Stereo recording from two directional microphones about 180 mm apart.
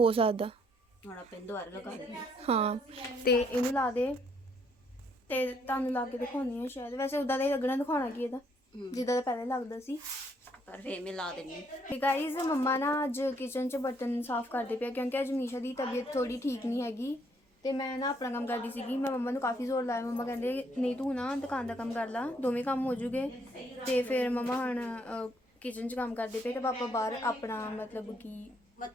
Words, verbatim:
ਹੋ ਸਕਦਾ। ਹੁਣ ਆਪਾਂ ਦੁਬਾਰਾ ਲਗਾ ਦਿੰਦੇ ਹਾਂ ਤੇ ਇਹਨੂੰ ਲਾ ਦੇ ਤੇ ਤੁਹਾਨੂੰ ਲਾ ਕੇ ਦਿਖਾਉਣੀ ਆ ਸ਼ਾਇਦ। ਵੈਸੇ ਉਦਾਂ ਦਾ ਹੀ ਲੱਗਣਾ, ਦਿਖਾਉਣਾ ਕੀ ਇਹਦਾ ਜਿੱਦਾਂ ਦਾ ਪਹਿਲੇ ਲੱਗਦਾ ਸੀ, ਪਰ ਫੇਰ ਮੈਂ ਲਾ ਦੇਣੀ। ਤੇ ਗਾਈਜ਼ ਮੰਮਾ ਨਾ ਅੱਜ ਕਿਚਨ 'ਚ ਬਰਤਨ ਸਾਫ਼ ਕਰਦੇ ਪਿਆ ਕਿਉਂਕਿ ਅੱਜ ਨੀਸ਼ਾ ਦੀ ਤਬੀਅਤ ਥੋੜੀ ਠੀਕ ਨਹੀਂ ਹੈਗੀ ਤੇ ਮੈਂ ਨਾ ਆਪਣਾ ਕੰਮ ਕਰਦੀ ਸੀਗੀ। ਮੈਂ ਮੰਮਾ ਨੂੰ ਕਾਫੀ ਜ਼ੋਰ ਲਾਇਆ, ਮੰਮਾ ਕਹਿੰਦੇ ਨਹੀਂ ਤੂੰ ਨਾ ਦੁਕਾਨ ਦਾ ਕੰਮ ਕਰ ਲਾ, ਦੋਵੇਂ ਕੰਮ ਹੋ ਜੂਗੇ। ਤੇ ਫਿਰ ਮੰਮਾ ਹੁਣ ਕਿਚਨ 'ਚ ਕੰਮ ਕਰਦੇ ਪਏ ਤੇ ਪਾਪਾ ਬਾਹਰ ਆਪਣਾ ਮਤਲਬ ਕਿ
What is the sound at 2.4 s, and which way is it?
A woman's voice, 35° right (ahead or behind).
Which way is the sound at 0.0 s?
30° right (ahead or behind).